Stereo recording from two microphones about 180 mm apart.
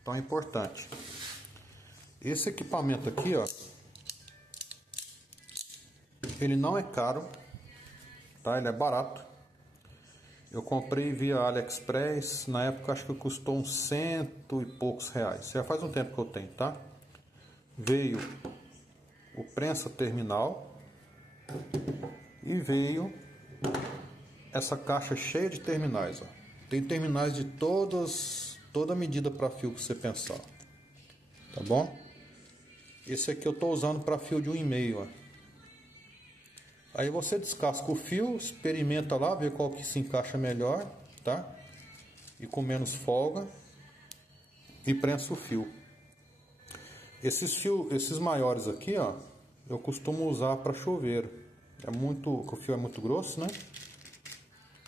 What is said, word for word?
Então é importante. Esse equipamento aqui, ó, ele não é caro, tá? Ele é barato. Eu comprei via AliExpress, na época acho que custou uns cento e poucos reais. Já faz um tempo que eu tenho, tá? Veio o prensa terminal e veio essa caixa cheia de terminais, ó. Tem terminais de todas, toda medida para fio que você pensar, tá bom? Esse aqui eu tô usando para fio de um e meio, ó. Aí você descasca o fio, experimenta lá, vê qual que se encaixa melhor, tá? E com menos folga, e prensa o fio. Esses fios, esses maiores aqui, ó, eu costumo usar para chuveiro. É muito, o fio é muito grosso, né?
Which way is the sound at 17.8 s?
15° left (ahead or behind).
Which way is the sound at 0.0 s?
20° left (ahead or behind).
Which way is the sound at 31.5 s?
5° left (ahead or behind).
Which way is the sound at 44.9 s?
10° left (ahead or behind).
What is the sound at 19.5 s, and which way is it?
A man's voice, 15° left (ahead or behind).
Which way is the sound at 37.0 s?
10° left (ahead or behind).